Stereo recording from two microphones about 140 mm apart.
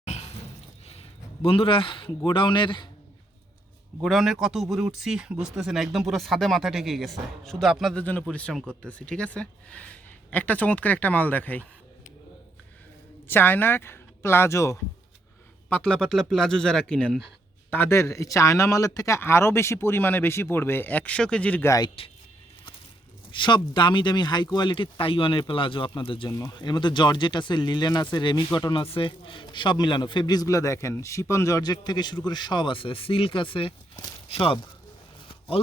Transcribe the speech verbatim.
বন্ধুরা গোডাউনের গোডাউনের কত উপরে উঠছি বুঝতেছেন, একদম পুরো ছাদে মাথা ঠেকে গেছে, শুধু আপনাদের জন্য পরিশ্রম করতেছি। ঠিক আছে, একটা চমৎকার একটা মাল দেখাই, চায়নার প্লাজো, পাতলা পাতলা প্লাজো যারা কিনেন তাদের এই চায়না মালের থেকে আরও বেশি পরিমাণে বেশি পড়বে একশো কেজির গাইড, সব দামি দামি হাই কোয়ালিটির তাইওয়ানের প্লাজো আপনাদের জন্য। এর মধ্যে জর্জেট আছে, লিলেন আছে, রেমি কটন আছে, সব মিলানো। ফেব্রিক্সগুলো দেখেন, শিপন জর্জেট থেকে শুরু করে সব আছে, সিল্ক আছে, সব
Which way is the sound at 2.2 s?
35° left (ahead or behind).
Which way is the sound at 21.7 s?
25° left (ahead or behind).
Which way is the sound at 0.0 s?
50° left (ahead or behind).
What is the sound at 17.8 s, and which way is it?
Speech, 20° left (ahead or behind).